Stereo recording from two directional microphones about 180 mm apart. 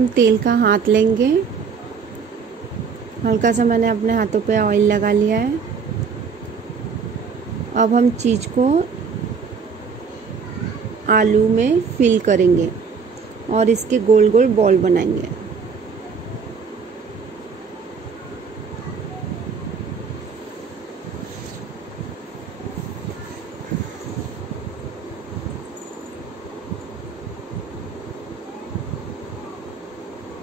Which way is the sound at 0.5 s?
55° right (ahead or behind).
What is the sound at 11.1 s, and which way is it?
Speech, 45° right (ahead or behind).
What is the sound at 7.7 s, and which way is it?
Speech, 40° right (ahead or behind).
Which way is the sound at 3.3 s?
45° right (ahead or behind).